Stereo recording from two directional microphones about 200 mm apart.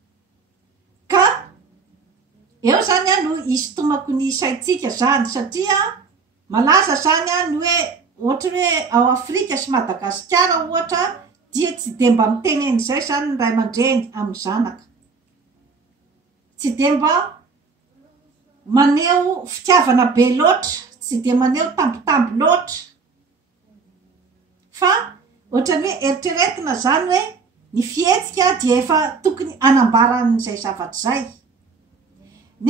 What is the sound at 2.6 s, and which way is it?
A woman's voice, 15° right (ahead or behind).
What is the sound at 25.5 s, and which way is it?
Speech, 15° right (ahead or behind).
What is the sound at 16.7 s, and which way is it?
Speech, 20° right (ahead or behind).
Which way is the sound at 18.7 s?
20° right (ahead or behind).